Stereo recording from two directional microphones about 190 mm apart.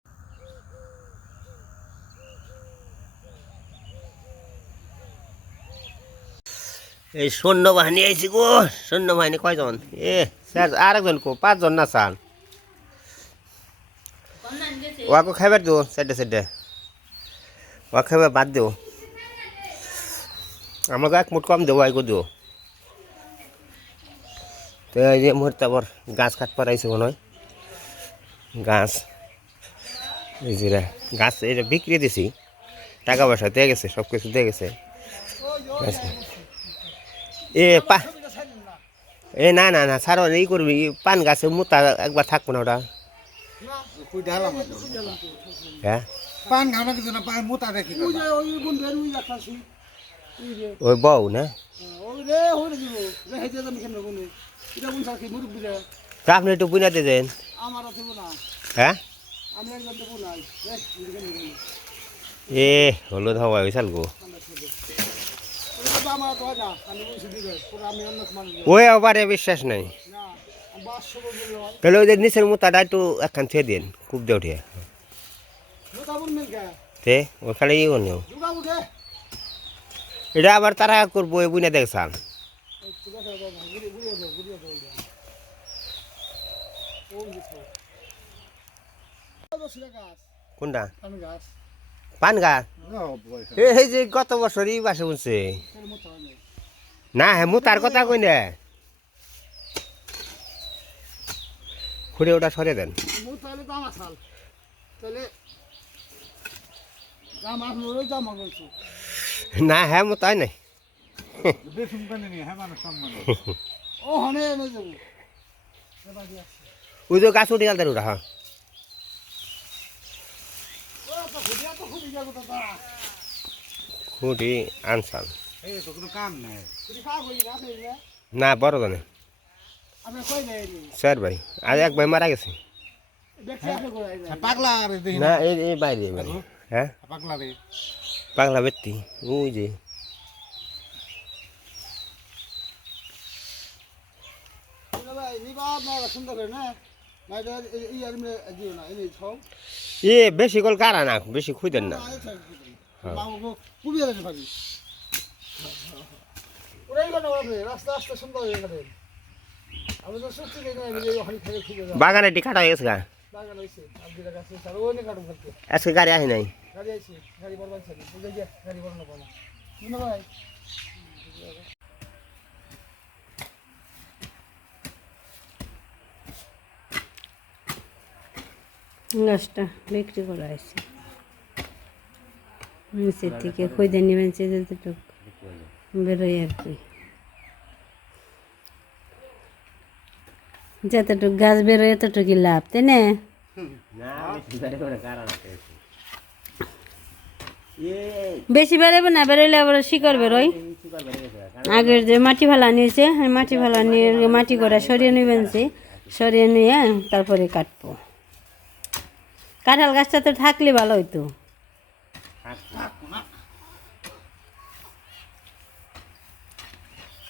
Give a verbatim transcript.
এই সৈন্যবাহিনী আইছি গো, সৈন্যবাহিনী কয়জন? এ স্যার আরেকজন কো, পাঁচজন না চান ওয়াকো খাইবার দিও, সাইডে সাইডে ওয়া খাইবার বাদ দিও, আমাকে এক মুঠ কম দেবো আইগো দিও। তো এই যে মুহূর্তে আবার গাছ কাটবার আইছে মনে হয়, গাছ এই যে গাছ এটা বিক্রি দিছি, টাকা পয়সা দিয়ে গেছে, সব কিছু দিয়ে গেছে। এ পা এ না না না সার এই করবি, পান গাছে মোতা একবার থাকবো না ওটা, হ্যাঁ ওই বউ না আপনি একটু বুনাতে দেন, হ্যাঁ এ হলুদ হওয়া বিশাল গো, ওই আবারে বিশ্বাস নাই তাহলে ওদের নিচের মোতাটা একটু একখান ছেড়ে দিন, খুব দিয়ে উঠে ওখানে ই করলেও এটা আবার তারা করবো বুনে দেখছান। কোনটা পান গাছ? এই যে গত বছরই বাসে বলছে না, হ্যাঁ মোতার কথা কই না, খুঁড়ে ওটা সরে দেন। না হ্যাঁ মোতাই নাই, ওই যে গাছ উঠে গেল তার ওটা, হ্যাঁ খুঁটি আনসাল না বড় জানে স্যার ভাই, আজ এক ভাই মারা গেছে না এই বাইরে, হ্যাঁ পাগলা ব্যক্তি ওই যে এ বেশি কল কারা না, বেশি খুঁজেন না, বাগানে টি কাটা হয়ে গেছে গা, আজকে গাড়ি আসে নাই, গাছটা বিক্রি করা আছে নিচের থেকে খুঁজে নেবেন, যেটুকু বেরোয় আর কি, যতটুকু গাছ বেরোয় এতটুকু লাভ, তাই না? বেশি বেরোবে না, বেরোলে আবার শিকড় বেরোয়। আগের যে মাটি ফালা নিয়েছে, মাটি ফালা নিয়ে মাটি করে সরিয়ে নেবেন, সে সরিয়ে নিয়ে তারপরে কাটবো। কাঁঠাল গাছটা তো থাকলে ভালো হইতো,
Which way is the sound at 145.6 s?
5° left (ahead or behind).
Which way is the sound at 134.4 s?
35° left (ahead or behind).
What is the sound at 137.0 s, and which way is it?
Speech, 20° left (ahead or behind).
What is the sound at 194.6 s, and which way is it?
Speech, 10° right (ahead or behind).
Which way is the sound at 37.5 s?
5° left (ahead or behind).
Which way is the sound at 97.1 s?
15° left (ahead or behind).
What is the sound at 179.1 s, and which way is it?
A woman's voice, 15° left (ahead or behind).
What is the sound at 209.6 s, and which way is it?
Speech, 15° left (ahead or behind).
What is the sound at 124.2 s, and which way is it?
Speech, centre (ahead or behind).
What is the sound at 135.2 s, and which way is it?
Speech, 15° left (ahead or behind).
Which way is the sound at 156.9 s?
5° left (ahead or behind).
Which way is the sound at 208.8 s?
10° left (ahead or behind).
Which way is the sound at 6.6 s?
Centre (ahead or behind).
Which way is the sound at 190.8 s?
15° left (ahead or behind).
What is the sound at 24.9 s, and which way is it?
Speech, 15° left (ahead or behind).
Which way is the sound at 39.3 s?
10° left (ahead or behind).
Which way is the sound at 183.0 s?
15° left (ahead or behind).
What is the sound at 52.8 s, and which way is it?
Speech, 10° left (ahead or behind).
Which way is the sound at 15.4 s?
Centre (ahead or behind).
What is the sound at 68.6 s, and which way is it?
Speech, 5° left (ahead or behind).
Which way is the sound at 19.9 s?
15° left (ahead or behind).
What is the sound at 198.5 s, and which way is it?
Speech, 15° left (ahead or behind).